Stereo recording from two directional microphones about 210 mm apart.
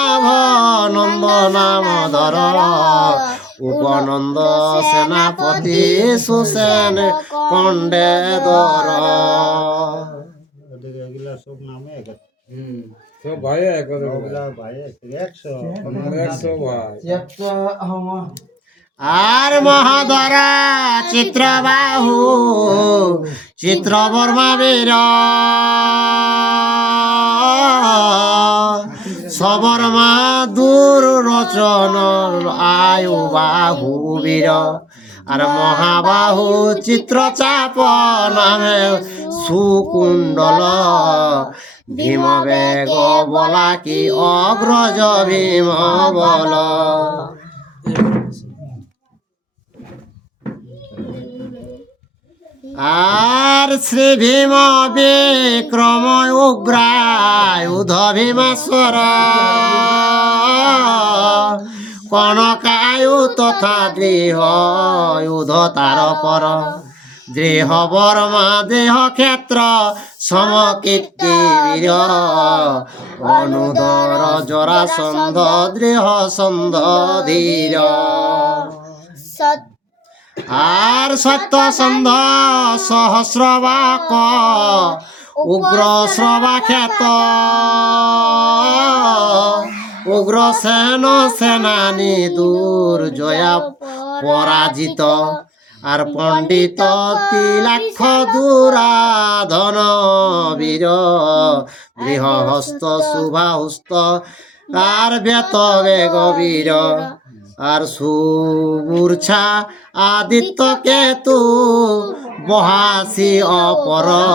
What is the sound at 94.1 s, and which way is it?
Mantra, 20° left (ahead or behind).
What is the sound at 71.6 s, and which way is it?
Music, 5° right (ahead or behind).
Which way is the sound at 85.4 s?
15° left (ahead or behind).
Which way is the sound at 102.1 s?
10° right (ahead or behind).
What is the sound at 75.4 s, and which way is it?
Mantra, 5° right (ahead or behind).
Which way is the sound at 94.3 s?
5° right (ahead or behind).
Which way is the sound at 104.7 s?
5° right (ahead or behind).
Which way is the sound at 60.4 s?
5° right (ahead or behind).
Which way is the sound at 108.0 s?
25° right (ahead or behind).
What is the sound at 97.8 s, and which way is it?
Music, 20° left (ahead or behind).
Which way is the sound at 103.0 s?
20° left (ahead or behind).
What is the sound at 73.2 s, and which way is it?
Music, 15° left (ahead or behind).